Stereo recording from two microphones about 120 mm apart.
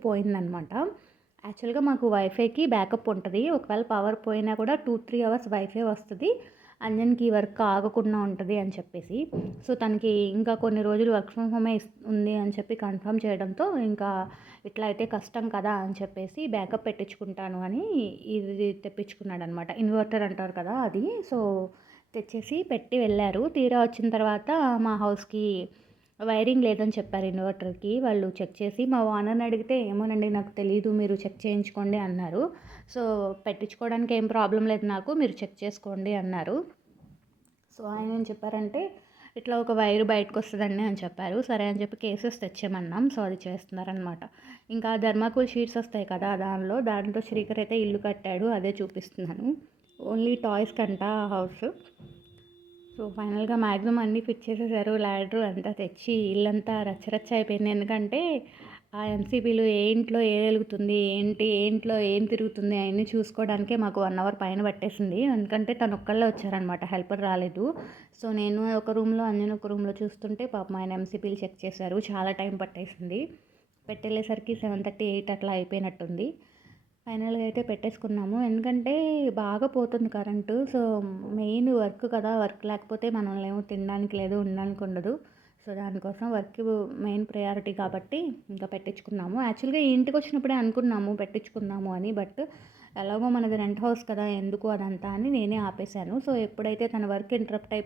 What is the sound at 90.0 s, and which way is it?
A woman's voice, 15° right (ahead or behind).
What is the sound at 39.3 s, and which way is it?
A woman's voice, 15° right (ahead or behind).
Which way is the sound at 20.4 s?
20° right (ahead or behind).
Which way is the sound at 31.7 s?
15° right (ahead or behind).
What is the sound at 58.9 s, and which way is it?
A woman's voice, 10° right (ahead or behind).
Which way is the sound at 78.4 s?
20° right (ahead or behind).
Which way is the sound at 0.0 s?
20° right (ahead or behind).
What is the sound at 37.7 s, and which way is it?
A woman's voice, 25° right (ahead or behind).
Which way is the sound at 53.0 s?
15° right (ahead or behind).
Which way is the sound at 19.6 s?
5° right (ahead or behind).